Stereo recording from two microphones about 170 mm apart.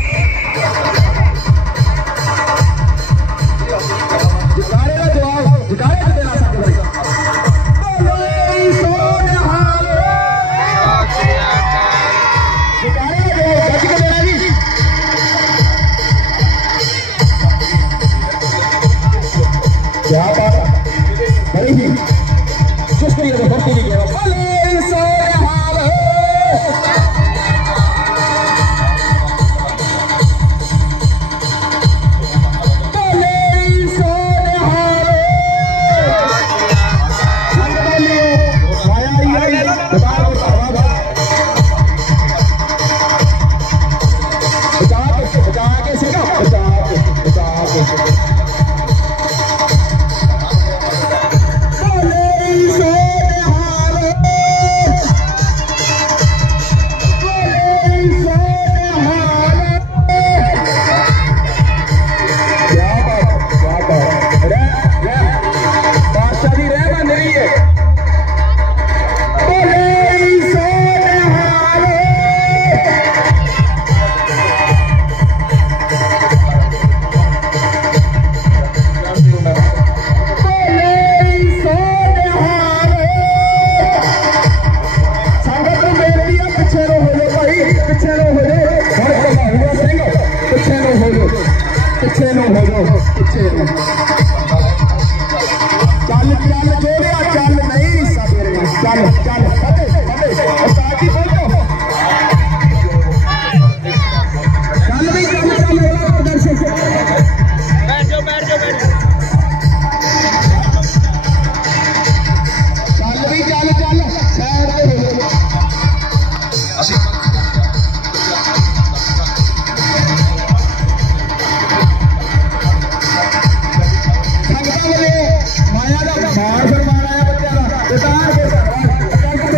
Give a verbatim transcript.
माया का मार फरमाना है बच्चा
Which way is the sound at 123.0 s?
60° left (ahead or behind).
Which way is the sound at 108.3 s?
35° left (ahead or behind).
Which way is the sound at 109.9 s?
45° left (ahead or behind).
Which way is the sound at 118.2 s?
55° left (ahead or behind).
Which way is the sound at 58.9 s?
50° left (ahead or behind).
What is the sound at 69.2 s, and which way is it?
Music, 50° left (ahead or behind).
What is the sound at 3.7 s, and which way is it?
Music, 45° left (ahead or behind).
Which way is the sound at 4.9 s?
45° left (ahead or behind).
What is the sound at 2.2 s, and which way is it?
Music, 45° left (ahead or behind).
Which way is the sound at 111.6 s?
60° left (ahead or behind).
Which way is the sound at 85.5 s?
45° left (ahead or behind).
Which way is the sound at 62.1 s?
60° left (ahead or behind).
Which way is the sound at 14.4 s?
50° left (ahead or behind).